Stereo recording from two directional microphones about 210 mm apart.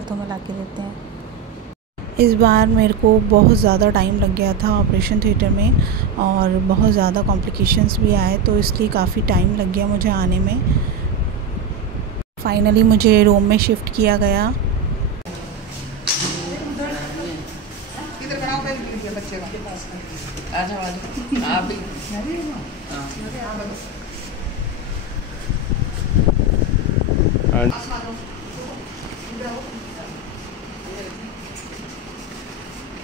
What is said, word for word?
हाथों में ला के देते हैं। इस बार मेरे को बहुत ज़्यादा टाइम लग गया था ऑपरेशन थिएटर में और बहुत ज़्यादा कॉम्प्लिकेशंस भी आए, तो इसलिए काफ़ी टाइम लग गया मुझे आने में। फाइनली मुझे रूम में शिफ्ट किया गया।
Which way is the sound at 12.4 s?
50° right (ahead or behind).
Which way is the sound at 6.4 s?
45° right (ahead or behind).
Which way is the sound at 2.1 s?
50° right (ahead or behind).